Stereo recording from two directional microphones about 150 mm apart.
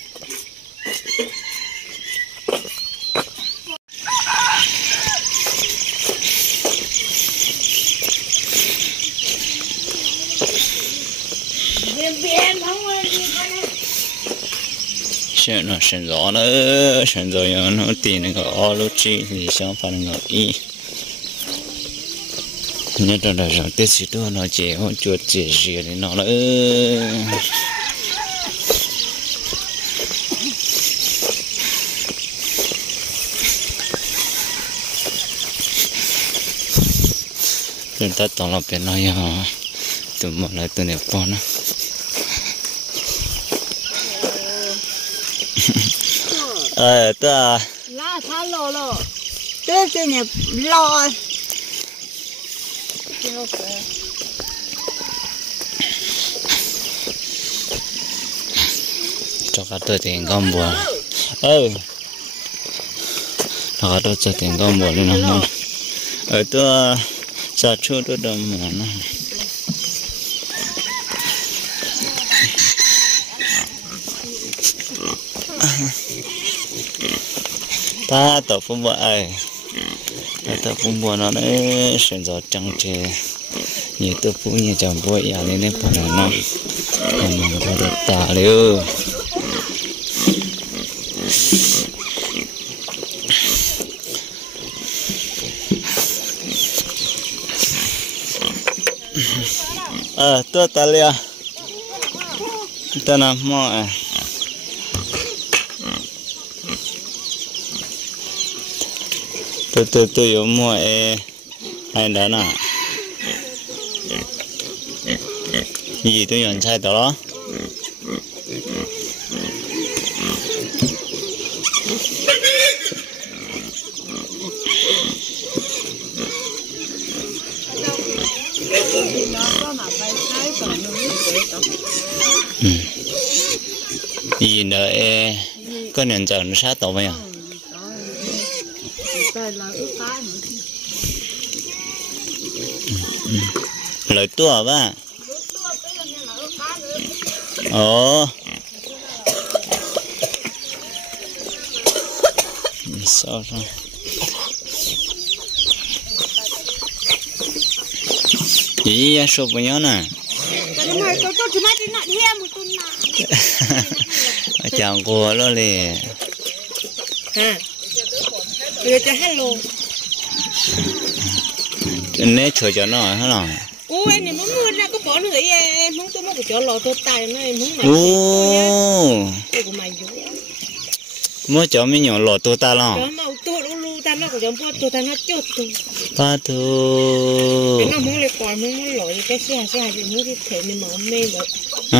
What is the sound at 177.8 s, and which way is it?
Speech, 25° left (ahead or behind).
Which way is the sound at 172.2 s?
25° left (ahead or behind).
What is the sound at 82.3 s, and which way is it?
Speech, 35° left (ahead or behind).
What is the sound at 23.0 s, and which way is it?
Speech, 50° left (ahead or behind).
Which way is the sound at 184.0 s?
90° left.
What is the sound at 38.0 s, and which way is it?
Speech, 30° left (ahead or behind).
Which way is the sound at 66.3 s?
35° left (ahead or behind).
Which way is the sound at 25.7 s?
40° left (ahead or behind).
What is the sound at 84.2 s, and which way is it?
Speech, 40° left (ahead or behind).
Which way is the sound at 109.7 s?
30° left (ahead or behind).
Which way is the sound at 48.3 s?
10° left (ahead or behind).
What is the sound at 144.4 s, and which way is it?
Speech, 40° left (ahead or behind).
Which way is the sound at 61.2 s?
50° left (ahead or behind).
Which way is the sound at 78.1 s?
25° left (ahead or behind).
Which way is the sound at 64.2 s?
60° left (ahead or behind).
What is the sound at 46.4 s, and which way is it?
Speech, 25° left (ahead or behind).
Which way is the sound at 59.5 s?
30° left (ahead or behind).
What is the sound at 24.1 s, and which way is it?
Speech, 30° left (ahead or behind).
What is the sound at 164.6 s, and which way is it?
Speech, 20° left (ahead or behind).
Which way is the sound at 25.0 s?
55° left (ahead or behind).